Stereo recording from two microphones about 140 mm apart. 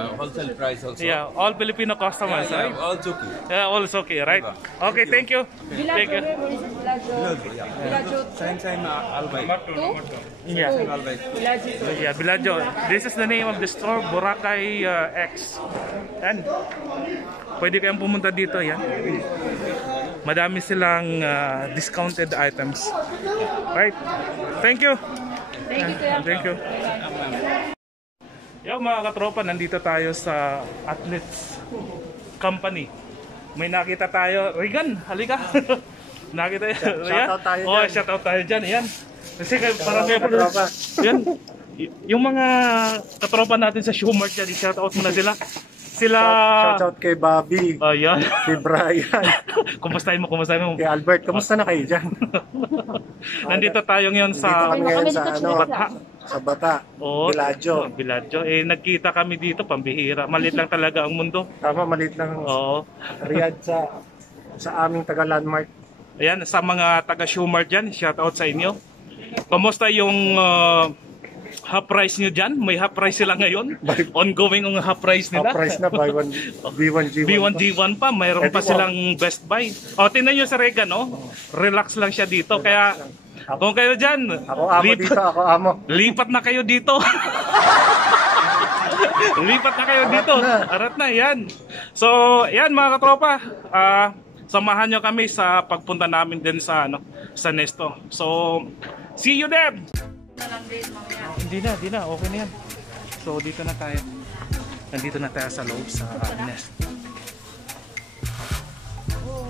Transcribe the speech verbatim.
Uh, wholesale price also. Yeah, all Filipino customers, yeah, yeah, right? All Suki. Yeah, all Suki, right? Okay, okay, thank you. Okay. Thank you. Yeah. Yeah, Bilajo. This is the name of the store, Boracay uh, X. And pwede kayong pumunta dito, yan. Madami silang uh, discounted items. Right? Thank you. Thank you. Thank you. Yo mga katropa, nandito tayo sa Athletes Company. May nakita tayo. Regan, halika. Nakita tayo. Shoutout tayo dyan. Oh, shoutout tayo dyan. Yan. Kasi parang may katropa. Yan. Yung mga katropa natin sa Shoemart dyan, shoutout muna sila. Sila... Shoutout kay Bobby. Oh, yan. Kay Brian. Kumustahin mo, kumustahin mo. Kay Albert, kumusta na kayo dyan? Nandito tayo ngayon sa... Nandito kami ngayon sa ano, Bata. Sa Bata, oh, Biladjo. Biladjo. Eh, nagkita kami dito, pambihira. Maliit lang talaga ang mundo. Tama, maliit lang. Oo. Riyadh sa, sa aming taga-landmark. Ayan, sa mga taga-Shoemart dyan, shoutout sa inyo. Kamusta yung uh, half price nyo dyan? May half price sila ngayon. Ongoing ang half price nila. Half price na, buy one, B one G one. B one G one pa, mayroon pa silang Best Buy. O, tingnan nyo sa Regan, no? Relax lang siya dito, kaya... Kung kayo dyan, ako amo lipat, dito, ako amo. Lipat na kayo dito. Lipat na kayo dito. Arat na, Arat na yan. So, yan mga katropa. Uh, samahan nyo kami sa pagpunta namin din sa ano, sa Nesto. So, see you there. Hindi na, hindi na. Okay na yan. So, dito na tayo. Nandito na tayo sa loob sa Nesto.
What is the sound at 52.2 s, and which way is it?
A man's voice, 15° left (ahead or behind).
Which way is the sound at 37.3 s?
10° right (ahead or behind).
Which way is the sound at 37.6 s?
10° left (ahead or behind).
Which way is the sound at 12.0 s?
20° left (ahead or behind).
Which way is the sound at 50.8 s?
5° right (ahead or behind).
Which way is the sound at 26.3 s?
15° left (ahead or behind).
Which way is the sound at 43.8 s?
10° left (ahead or behind).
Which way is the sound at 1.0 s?
10° left (ahead or behind).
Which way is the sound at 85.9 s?
10° left (ahead or behind).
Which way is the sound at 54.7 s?
15° right (ahead or behind).